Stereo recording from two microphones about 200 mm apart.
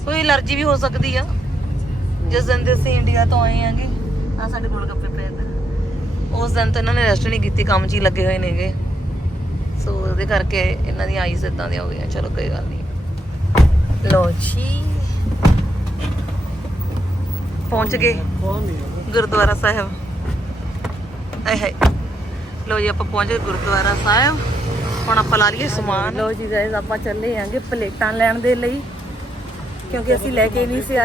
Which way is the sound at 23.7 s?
20° left (ahead or behind).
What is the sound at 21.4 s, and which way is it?
Speech, centre (ahead or behind).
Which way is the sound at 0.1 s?
Centre (ahead or behind).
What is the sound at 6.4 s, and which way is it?
Speech, centre (ahead or behind).